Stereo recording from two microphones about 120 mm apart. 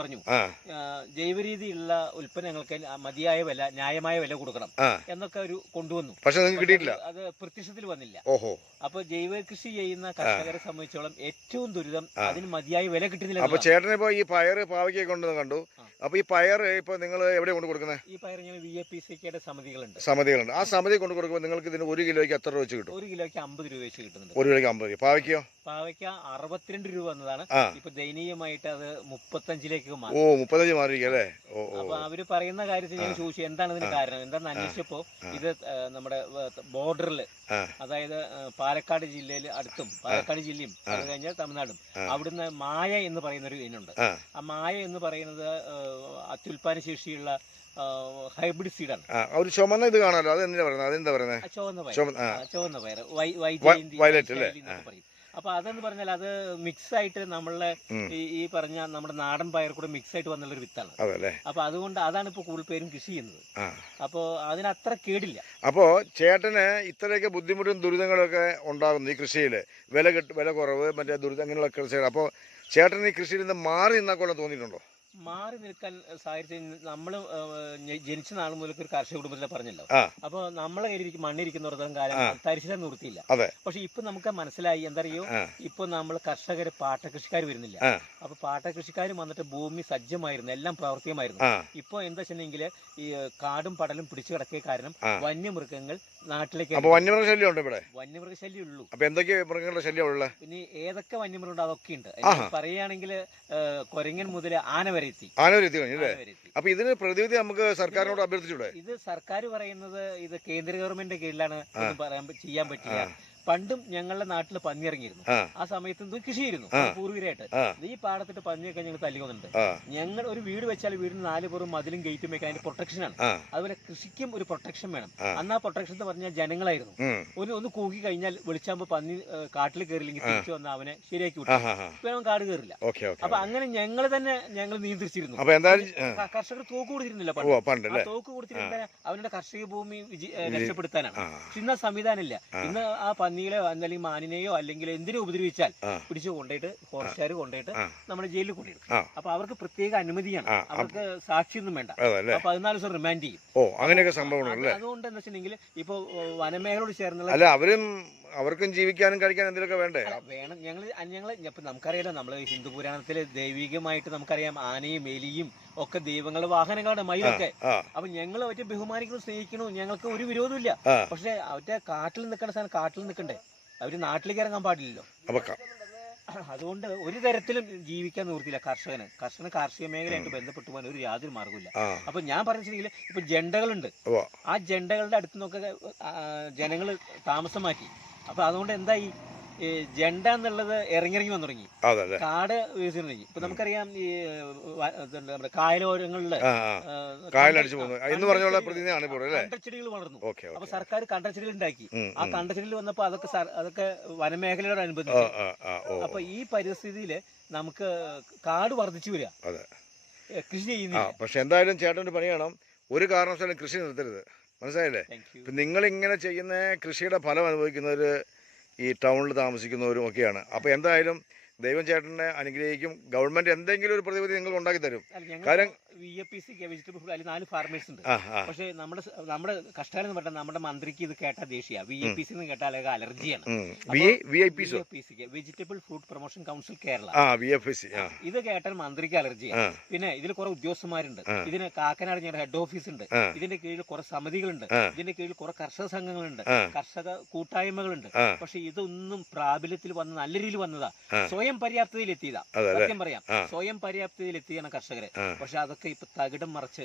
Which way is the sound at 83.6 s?
50° right (ahead or behind).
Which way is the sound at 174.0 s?
40° right (ahead or behind).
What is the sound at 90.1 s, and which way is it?
Speech, 45° right (ahead or behind).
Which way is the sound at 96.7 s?
Centre (ahead or behind).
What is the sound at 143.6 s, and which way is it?
Speech, 5° right (ahead or behind).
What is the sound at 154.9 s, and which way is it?
Speech, 45° right (ahead or behind).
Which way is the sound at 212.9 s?
Centre (ahead or behind).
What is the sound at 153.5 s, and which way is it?
A man's voice, 5° right (ahead or behind).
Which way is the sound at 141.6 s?
40° right (ahead or behind).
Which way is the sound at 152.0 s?
10° right (ahead or behind).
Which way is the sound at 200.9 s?
60° right (ahead or behind).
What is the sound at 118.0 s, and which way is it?
A man's voice, 40° right (ahead or behind).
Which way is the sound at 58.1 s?
60° right (ahead or behind).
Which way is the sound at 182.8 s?
45° right (ahead or behind).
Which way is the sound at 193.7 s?
35° right (ahead or behind).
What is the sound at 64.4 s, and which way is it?
Speech, 45° right (ahead or behind).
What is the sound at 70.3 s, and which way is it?
Speech, 15° left (ahead or behind).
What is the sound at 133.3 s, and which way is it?
A man's voice, 45° right (ahead or behind).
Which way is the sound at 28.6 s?
10° right (ahead or behind).